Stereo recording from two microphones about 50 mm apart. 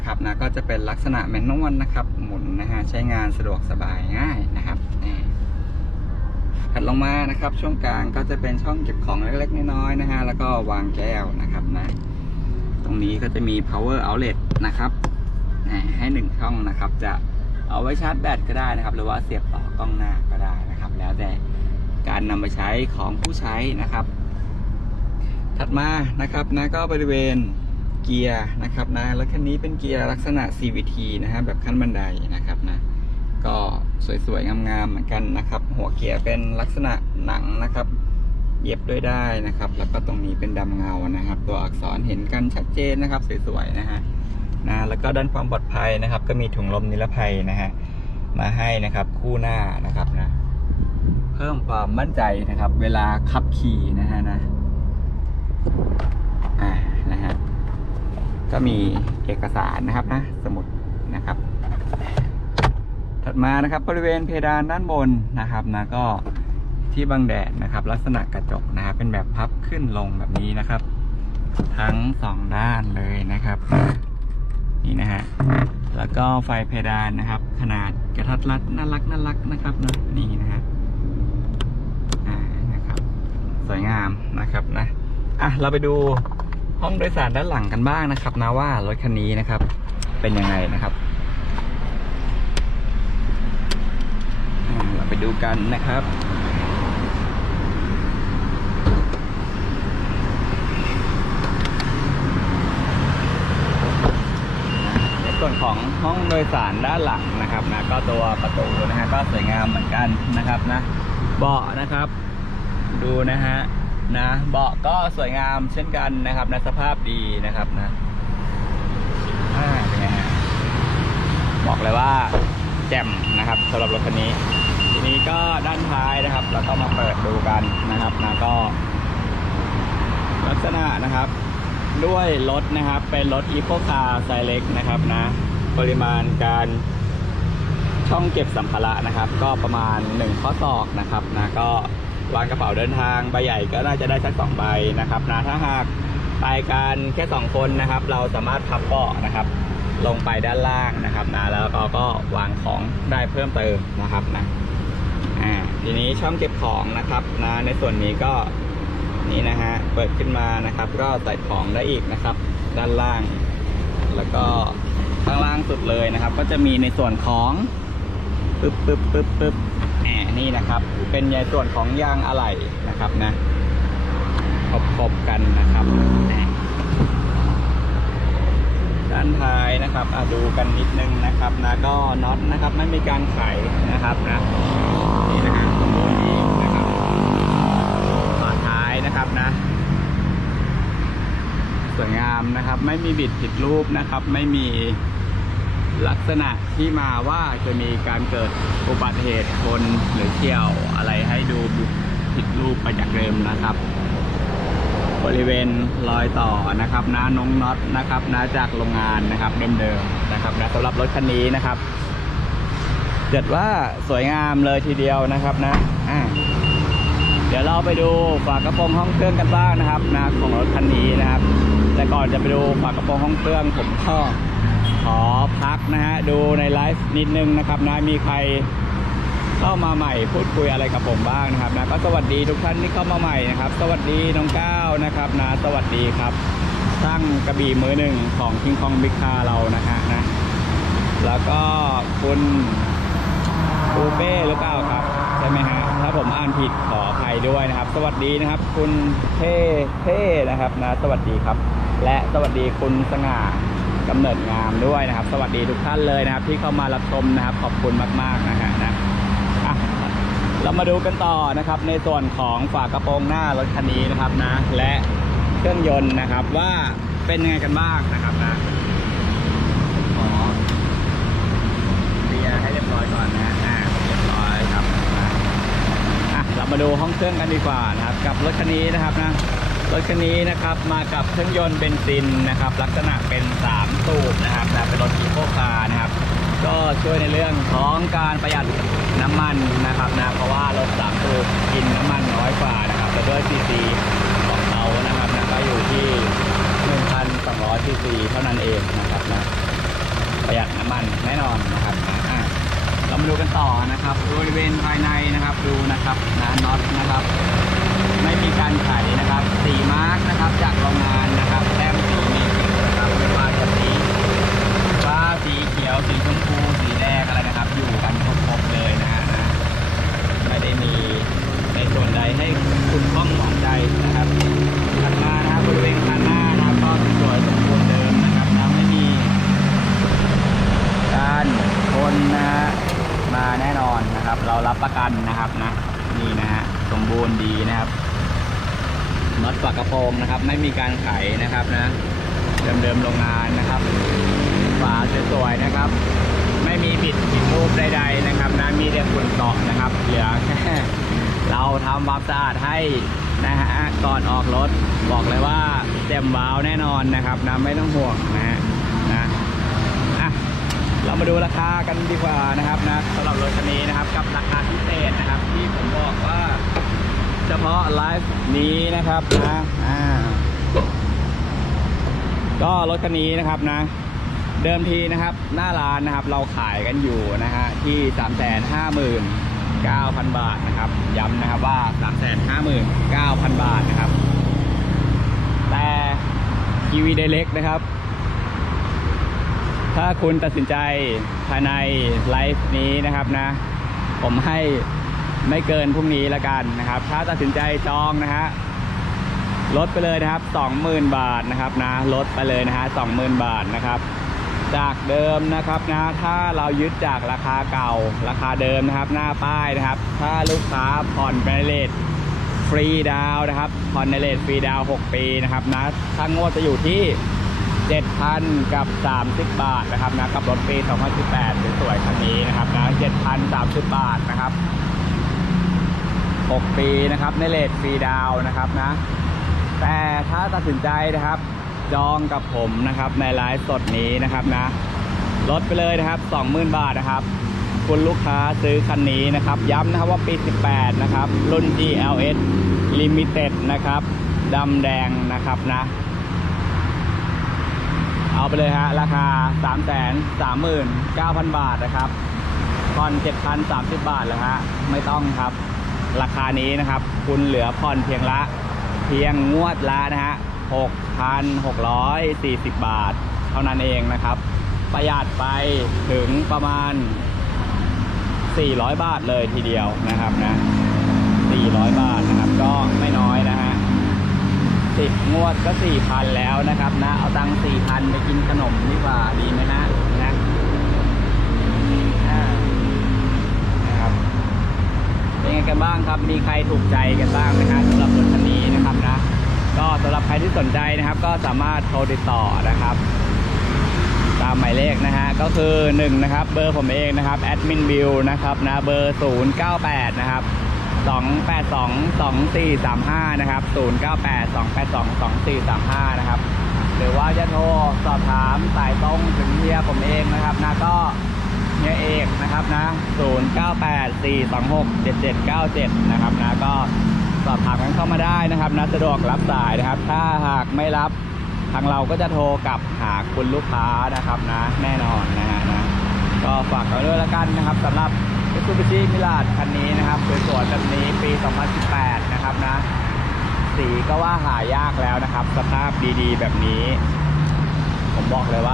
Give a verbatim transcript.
ครับนะก็จะเป็นลักษณะแมนนวลนะครับหมุนนะฮะใช้งานสะดวกสบายง่ายนะครับถัดลงมานะครับช่วงกลางก็จะเป็นช่องเก็บของเล็กๆน้อยๆนะฮะแล้วก็วางแก้วนะครับนะตรงนี้ก็จะมี power outlet นะครับให้หนึ่งช่องนะครับจะเอาไว้ชาร์จแบตก็ได้นะครับหรือว่าเสียบต่อกล้องหน้าก็ได้นะครับแล้วแต่การนำไปใช้ของผู้ใช้นะครับถัดมานะครับนะก็บริเวณเกียร์นะครับนะแล้วคันนี้เป็นเกียร์ลักษณะ ซี วี ที นะฮะแบบขั้นบันไดนะครับนะก็สวยๆงามๆเหมือนกันนะครับหัวเกียร์เป็นลักษณะหนังนะครับเย็บด้วยได้นะครับแล้วก็ตรงนี้เป็นดำเงานะครับตัวอักษรเห็นกันชัดเจนนะครับสวยๆนะฮะนะแล้วก็ด้านความปลอดภัยนะครับก็มีถุงลมนิรภัยนะฮะมาให้นะครับคู่หน้านะครับนะเพิ่มความมั่นใจนะครับเวลาขับขี่นะฮะนะอ่านะฮะก็มีเอกสารนะครับนะสมุดนะครับถัดมานะครับบริเวณเพดานด้านบนนะครับนะก็ที่บังแดดนะครับลักษณะกระจกนะครับเป็นแบบพับขึ้นลงแบบนี้นะครับทั้งสองด้านเลยนะครับนี่นะฮะแล้วก็ไฟเพดานนะครับขนาดกระทัดรัดน่ารักน่ารักนะครับนะนี่นะฮะอ่านะครับสวยงามนะครับนะอ่ะเราไปดูห้องโดยสารด้านหลังกันบ้างนะครับนะว่ารถคันนี้นะครับเป็นยังไงนะครับเราไปดูกันนะครับในส่วนของห้องโดยสารด้านหลังนะครับนะก็ตัวประตูนะฮะก็สวยงามเหมือนกันนะครับนะเบาะนะครับดูนะฮะนะเบาะก็สวยงามเช่นกันนะครับนะสภาพดีนะครับนะอ่าเป็นไงฮะบอกเลยว่าแจ่มนะครับสำหรับรถคันนี้ทีนี้ก็ด้านท้ายนะครับเราก็มาเปิดดูกันนะครับนะก็ลักษณะนะครับด้วยรถนะครับเป็นรถ Eco Car ไซส์เล็กนะครับนะปริมาณการช่องเก็บสัมภาระนะครับก็ประมาณหนึ่งข้อศอกนะครับนะก็วางกระเป๋าเดินทางใบใหญ่ก็น่าจะได้สักสองใบนะครับนะถ้าหากไปกันแค่สองคนนะครับเราสามารถพับเบาะนะครับลงไปด้านล่างนะครับนะแล้วก็ก็วางของได้เพิ่มเติมนะครับนะอ่าทีนี้ช่องเก็บของนะครับนะในส่วนนี้ก็นี่นะฮะเปิดขึ้นมานะครับก็ใส่ของได้อีกนะครับด้านล่างแล้วก็ข้างล่างสุดเลยนะครับก็จะมีในส่วนของปึ๊บปึ๊บปึ๊บปึ๊บแหมนี่นะครับเป็นในส่วนของยางอะไหล่นะครับนะครบๆกันนะครับด้านท้ายนะครับดูกันนิดนึงนะครับนะก็น็อตนะครับไม่มีการไขนะครับนะนี่นะครับตรงนี้นะครับต่อท้ายนะครับนะสวยงามนะครับไม่มีบิดผิดรูปนะครับไม่มีลักษณะที่มาว่าจะมีการเกิดอุบัติเหตุชนหรือเฉี่ยวอะไรให้ดูผิดรูปไปจากเดิมนะครับบริเวณรอยต่อนะครับนะน้องน็อตนะครับนะจากโรงงานนะครับเดิมๆนะครับนะสำหรับรถคันนี้นะครับเจ็ดว่าสวยงามเลยทีเดียวนะครับนะอ่าเดี๋ยวเราไปดูฝากระโปรงห้องเครื่องกันบ้างนะครับนะของรถคันนี้นะครับแต่ก่อนจะไปดูฝากระโปรงห้องเครื่องผมก็ขอพักนะฮะดูในไลฟ์นิดนึงนะครับนะมีใครเข้ามาใหม่พูดคุยอะไรกับผมบ้างนะครับนะก็สวัสดีทุกท่านที่เข้ามาใหม่นะครับสวัสดีน้องก้าวนะครับนะสวัสดีครับช่างกระบี่มือหนึ่งของคิงคองบิ๊กคาร์เรานะฮะนะแล้วก็คุณปูเป้หรือเปล่าครับใช่ไหมฮะถ้าผมอ่านผิดขออภัยด้วยนะครับสวัสดีนะครับคุณเท่เท่นะครับนะสวัสดีครับและสวัสดีคุณสง่ากำเนิดงามด้วยนะครับสวัสดีทุกท่านเลยนะครับที่เข้ามารับชมนะครับขอบคุณมากๆนะฮะนะอ่ะเรามาดูกันต่อนะครับในส่วนของฝากระโปรงหน้ารถคันนี้นะครับนะและเครื่องยนต์นะครับว่าเป็นยังไงกันบ้างนะครับนะขอเคลียร์ให้เรียบร้อยก่อนนะอ่าเรียบร้อยครับอ่ะเรามาดูห้องเครื่องกันดีกว่านะครับกับรถคันนี้นะครับนะรถคันนี้นะครับมา กับเครื่องยนต์เบนซินนะครับลักษณะเป็นสามสูบนะครับนะเป็นรถอีโคคาร์นะครับก็ช่วยในเรื่องของการประหยัดน้ำมันนะครับนะเพราะว่ารถสามสูบกินน้ำมันน้อยกว่านะครับแต่ด้วยซีซีของเขานะครับนะก็อยู่ที่ หนึ่งพันสองร้อย ซีซีเท่านั้นเองนะครับนะประหยัดน้ำมันแน่นอนนะครับนะเรามาดูกันต่อนะครับบริเวณภายในนะครับดูนะครับนะน็อตนะครับไม่มีการไขนะครับสีมาร์กนะครับจากโรงงานนะครับแต้มสีมีนะครับไม่ว่าจะสีฟ้าสีเขียวสีชมพูสีแดงอะไรนะครับอยู่กันครบๆเลยนะฮะนะไม่ได้มีในส่วนใดให้คุณข้องหมองใจนะครับถัดมานะครับบริเวณข้างหน้านะครับก็สวยสมบูรณ์เดิมนะครับนะไม่มีการชนนะฮะมาแน่นอนนะครับเรารับประกันนะครับนะนี่นะฮะสมบูรณ์ดีนะครับน็อตฝากระโปรงนะครับไม่มีการไขนะครับนะเดิมๆโรงงานนะครับฝาสวยๆนะครับไม่มีบิดผิดรูปใดๆนะครับนะมีแต่ฝุ่นเกาะนะครับเหลือแค่เราทำความสะอาดให้นะฮะก่อนออกรถบอกเลยว่าเต็มว้าวแน่นอนนะครับนะไม่ต้องห่วงนะฮะนะอ่ะเรามาดูราคากันดีกว่านะครับนะสำหรับรถคันนี้นะครับกับราคาพิเศษนะครับที่ผมบอกว่าเฉพาะไลฟ์นี้นะครับนะอ่าก็รถคันนี้นะครับนะเดิมทีนะครับหน้าร้านนะครับเราขายกันอยู่นะฮะที่ สามแสนห้าหมื่นเก้าพัน บาทนะครับย้ำนะครับว่า สามแสนห้าหมื่นเก้าพัน บาทนะครับแต่ อี วี Direct นะครับถ้าคุณตัดสินใจภายในไลฟ์นี้นะครับนะผมให้ไม่เกินพรุ่งนี้ละกันนะครับถ้าตัดสินใจจองนะฮะลดไปเลยนะครับ สองหมื่น บาทนะครับนะลดไปเลยนะฮะ สองหมื่น บาทนะครับจากเดิมนะครับนะถ้าเรายึดจากราคาเก่าราคาเดิมนะครับหน้าป้ายนะครับถ้าลูกค้าผ่อนในเลทฟรีดาวนะครับผ่อนในเลทฟรีดาวหกปีนะครับนะทั้งงวดจะอยู่ที่ เจ็ดพัน กับสามสิบบาทนะครับนะกับรถปีสองพันสิบแปดสวยๆคันนี้นะครับนะ เจ็ดพันสามสิบบาทนะครับหกปีนะครับในเลทฟรีดาวนะครับนะแต่ถ้าตัดสินใจนะครับจองกับผมนะครับในไลฟ์สดนี้นะครับนะลดไปเลยนะครับ สองหมื่น บาทนะครับคุณลูกค้าซื้อคันนี้นะครับย้ำนะครับว่าปีสิบแปดนะครับรุ่น จี แอล เอส Limited นะครับดำแดงนะครับนะเอาไปเลยฮะราคา สามแสนสามหมื่นเก้าพัน บาทนะครับผ่อน เจ็ดพันสามสิบ บาทเลยฮะไม่ต้องครับราคานี้นะครับคุณเหลือผ่อนเพียงละเพียงงวดละนะฮะ หกพันหกร้อยสี่สิบ บาทเท่านั้นเองนะครับประหยัดไปถึงประมาณสี่ร้อยบาทเลยทีเดียวนะครับนะสี่ร้อยบาทนะครับก็ไม่น้อยนะฮะสิบงวดก็ สี่พัน แล้วนะครับนะเอาตังค์ สี่พัน ไปกินขนมดีกว่าดีไหมนะนะนะครับเป็นไงกันบ้างครับมีใครถูกใจกันบ้างนะฮะสำหรับรถคันนี้นะครับนะก็สำหรับใครที่สนใจนะครับก็สามารถโทรติดต่อนะครับตามหมายเลขนะฮะก็คือหนึ่งนะครับเบอร์ผมเองนะครับแอดมินบิวนะครับนะเบอร์ศูนย์เก้าแปดนะครับสองแปดสอง สองสี่สามห้านะครับศูนย์เก้าแปด สองแปดสอง สองสี่สามห้านะครับหรือว่าจะโทรสอบถามสายตรงถึงเฮียผมเองนะครับนะก็เฮียเอกนะครับนะศูนย์เก้าแปด สี่สองหก เจ็ดเจ็ดเก้าเจ็ดนะครับนะก็สอบถามกันเข้ามาได้นะครับนะสะดวกรับสายนะครับถ้าหากไม่รับทางเราก็จะโทรกลับหาคุณลูกค้านะครับนะแน่นอนนะฮะนะก็ฝากไว้ด้วยละกันนะครับสำหรับMitsubishi Mirageคันนี้นะครับสวยๆแบบนี้ปีสองพันสิบแปดนะครับนะสีก็ว่าหายากแล้วนะครับสภาพดีๆแบบนี้ผมบอกเลยว่า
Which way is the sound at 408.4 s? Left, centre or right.
Left.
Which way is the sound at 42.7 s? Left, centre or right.
Right.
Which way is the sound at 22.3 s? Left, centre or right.
Right.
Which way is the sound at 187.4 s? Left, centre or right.
Centre.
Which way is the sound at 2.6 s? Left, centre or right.
Right.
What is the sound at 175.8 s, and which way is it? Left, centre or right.
Vehicle, right.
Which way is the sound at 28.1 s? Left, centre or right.
Right.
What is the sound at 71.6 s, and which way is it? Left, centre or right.
Speech, centre.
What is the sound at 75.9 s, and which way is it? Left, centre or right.
Speech, right.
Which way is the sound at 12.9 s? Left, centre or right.
Centre.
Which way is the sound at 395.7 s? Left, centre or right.
Left.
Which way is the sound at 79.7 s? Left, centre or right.
Centre.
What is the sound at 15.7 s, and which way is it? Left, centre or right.
Speech, centre.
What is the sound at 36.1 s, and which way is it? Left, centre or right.
Speech, right.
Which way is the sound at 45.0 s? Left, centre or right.
Right.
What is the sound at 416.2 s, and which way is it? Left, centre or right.
Speech, centre.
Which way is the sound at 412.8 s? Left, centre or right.
Right.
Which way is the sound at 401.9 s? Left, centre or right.
Left.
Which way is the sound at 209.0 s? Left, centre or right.
Right.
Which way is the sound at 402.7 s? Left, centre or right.
Centre.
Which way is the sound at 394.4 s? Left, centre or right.
Left.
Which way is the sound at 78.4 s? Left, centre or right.
Right.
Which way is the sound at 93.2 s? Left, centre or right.
Right.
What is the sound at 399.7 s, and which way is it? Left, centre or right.
Speech, left.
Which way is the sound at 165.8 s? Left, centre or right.
Right.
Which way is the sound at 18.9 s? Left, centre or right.
Centre.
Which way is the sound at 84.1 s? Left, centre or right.
Centre.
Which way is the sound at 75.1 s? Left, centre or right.
Centre.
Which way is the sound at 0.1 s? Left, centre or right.
Right.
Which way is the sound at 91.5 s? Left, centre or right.
Right.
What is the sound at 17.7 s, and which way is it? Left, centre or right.
Speech, right.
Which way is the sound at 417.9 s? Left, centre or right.
Centre.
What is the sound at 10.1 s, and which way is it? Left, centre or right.
Speech, right.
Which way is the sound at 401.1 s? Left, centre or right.
Centre.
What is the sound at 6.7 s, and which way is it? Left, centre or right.
Speech, centre.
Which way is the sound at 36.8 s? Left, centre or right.
Right.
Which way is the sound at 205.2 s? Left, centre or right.
Centre.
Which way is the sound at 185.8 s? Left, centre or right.
Right.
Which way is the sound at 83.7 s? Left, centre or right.
Right.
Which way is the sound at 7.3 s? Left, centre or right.
Right.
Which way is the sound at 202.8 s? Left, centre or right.
Centre.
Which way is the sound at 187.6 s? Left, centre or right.
Right.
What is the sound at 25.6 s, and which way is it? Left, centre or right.
Speech, right.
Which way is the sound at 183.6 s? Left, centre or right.
Right.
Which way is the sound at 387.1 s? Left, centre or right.
Right.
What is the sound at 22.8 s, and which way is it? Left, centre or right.
Speech, centre.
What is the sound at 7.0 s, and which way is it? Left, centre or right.
Speech, right.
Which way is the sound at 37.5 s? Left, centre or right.
Right.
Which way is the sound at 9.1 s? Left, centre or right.
Centre.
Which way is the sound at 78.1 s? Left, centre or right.
Right.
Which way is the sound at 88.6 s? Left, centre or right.
Right.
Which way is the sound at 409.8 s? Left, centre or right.
Centre.